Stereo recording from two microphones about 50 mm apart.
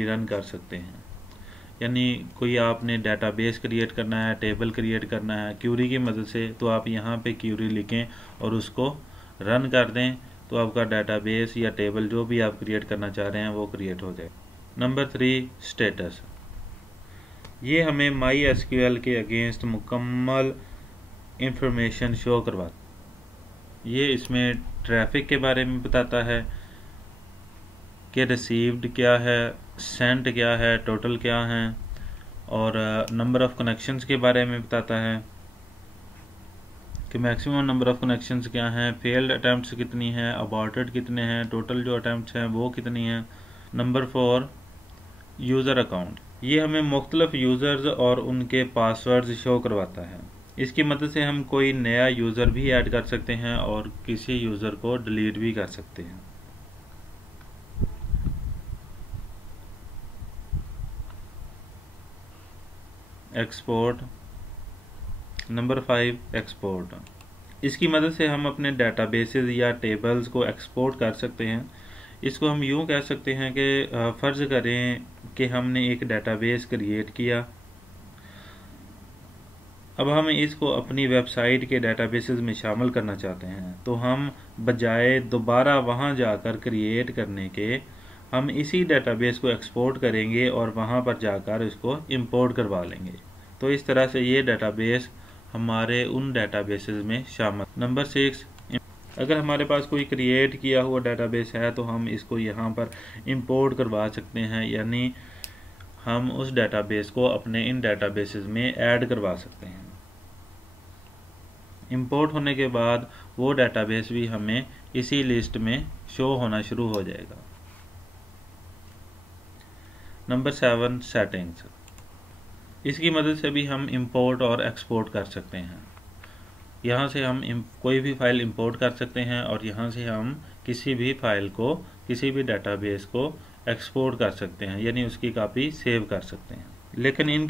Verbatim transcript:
Run कर सकते हैं। यानी कोई आपने डेटाबेस क्रिएट करना है, टेबल क्रिएट करना है क्यूरी की मदद से, तो आप यहाँ पे क्यूरी लिखें और उसको रन कर दें, तो आपका डेटाबेस या टेबल जो भी आप क्रिएट करना चाह रहे हैं वो क्रिएट हो जाए। Number three, status. ये हमें माई एस क्यू एल के अगेंस्ट मुकम्मल इंफॉर्मेशन शो करवाता है। ये इसमें ट्रैफिक के बारे में बताता है कि रिसीव्ड क्या है, सेंट क्या है, टोटल क्या है, और नंबर ऑफ कनेक्शंस के बारे में बताता है कि मैक्सिमम नंबर ऑफ कनेक्शंस क्या हैं, फेल्ड अटैम्प्ट्स कितनी हैं, अबॉर्टेड कितने हैं, टोटल जो अटैम्प्ट्स हैं वो कितनी हैं। Number four, user account. ये हमें मुख्तलिफ यूज़र्स और उनके पासवर्ड्स शो करवाता है। इसकी मदद से हम कोई नया यूज़र भी ऐड कर सकते हैं और किसी यूज़र को डिलीट भी कर सकते हैं। एक्सपोर्ट। Number five, export. इसकी मदद से हम अपने डेटाबेसेस या टेबल्स को एक्सपोर्ट कर सकते हैं। इसको हम यूँ कह सकते हैं कि फ़र्ज़ करें कि हमने एक डेटाबेस क्रिएट किया, अब हम इसको अपनी वेबसाइट के डेटाबेसेस में शामिल करना चाहते हैं, तो हम बजाय दोबारा वहाँ जाकर क्रिएट करने के हम इसी डेटाबेस को एक्सपोर्ट करेंगे और वहाँ पर जाकर इसको इंपोर्ट करवा लेंगे। तो इस तरह से ये डेटाबेस हमारे उन डेटाबेसेस में शामिल। नंबर सिक्स, अगर हमारे पास कोई क्रिएट किया हुआ डेटाबेस है तो हम इसको यहाँ पर इंपोर्ट करवा सकते हैं, यानी हम उस डेटाबेस को अपने इन डेटाबेसेस में ऐड करवा सकते हैं। इंपोर्ट होने के बाद वो डेटाबेस भी हमें इसी लिस्ट में शो होना शुरू हो जाएगा। Number seven, settings. इसकी मदद से भी हम इंपोर्ट और एक्सपोर्ट कर सकते हैं। यहाँ से हम कोई भी फाइल इंपोर्ट कर सकते हैं और यहाँ से हम किसी भी फाइल को, किसी भी डेटाबेस को एक्सपोर्ट कर सकते हैं, यानी उसकी कॉपी सेव कर सकते हैं। लेकिन इन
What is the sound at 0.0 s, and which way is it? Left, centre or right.
Speech, centre.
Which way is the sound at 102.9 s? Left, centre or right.
Centre.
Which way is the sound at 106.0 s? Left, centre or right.
Centre.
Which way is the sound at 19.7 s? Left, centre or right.
Centre.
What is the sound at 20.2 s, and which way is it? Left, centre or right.
Speech, left.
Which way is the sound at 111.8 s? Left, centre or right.
Centre.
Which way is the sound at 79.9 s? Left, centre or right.
Centre.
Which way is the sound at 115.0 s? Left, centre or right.
Left.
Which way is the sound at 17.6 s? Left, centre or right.
Centre.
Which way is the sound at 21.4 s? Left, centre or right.
Centre.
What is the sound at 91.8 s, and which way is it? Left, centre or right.
Speech, centre.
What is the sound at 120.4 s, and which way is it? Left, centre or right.
Speech, centre.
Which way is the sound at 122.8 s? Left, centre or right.
Centre.